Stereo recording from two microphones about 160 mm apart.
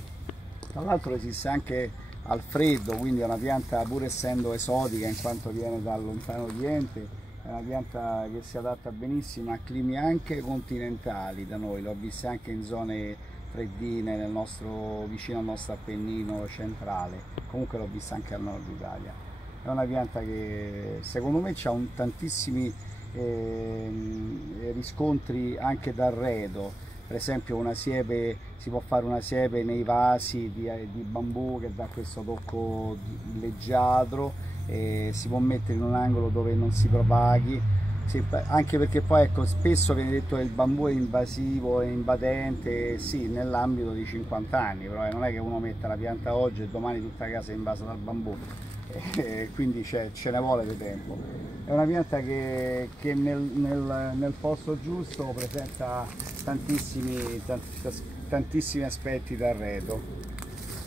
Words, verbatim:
Tra l'altro esiste anche al freddo, quindi è una pianta, pur essendo esotica in quanto viene dal lontano oriente, è una pianta che si adatta benissimo a climi anche continentali da noi, l'ho vista anche in zone freddine nel nostro, vicino al nostro Appennino centrale, comunque l'ho vista anche al nord Italia. È una pianta che secondo me ha un, tantissimi eh, riscontri anche d'arredo. Per esempio una siepe, si può fare una siepe nei vasi di, di bambù che dà questo tocco leggiadro, e si può mettere in un angolo dove non si propaghi, anche perché poi ecco, spesso viene detto che il bambù è invasivo, è invadente, sì, nell'ambito di cinquanta anni, però non è che uno metta la pianta oggi e domani tutta la casa è invasa dal bambù, e quindi ce ne vuole di tempo. È una pianta che, che nel, nel, nel posto giusto presenta tantissimi, tantissimi aspetti d'arredo.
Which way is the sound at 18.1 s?
20° left (ahead or behind).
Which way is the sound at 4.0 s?
20° left (ahead or behind).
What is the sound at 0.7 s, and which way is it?
Speech, 10° left (ahead or behind).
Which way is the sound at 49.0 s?
15° left (ahead or behind).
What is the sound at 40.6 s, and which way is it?
Speech, 5° left (ahead or behind).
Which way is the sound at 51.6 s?
15° left (ahead or behind).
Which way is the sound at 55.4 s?
5° right (ahead or behind).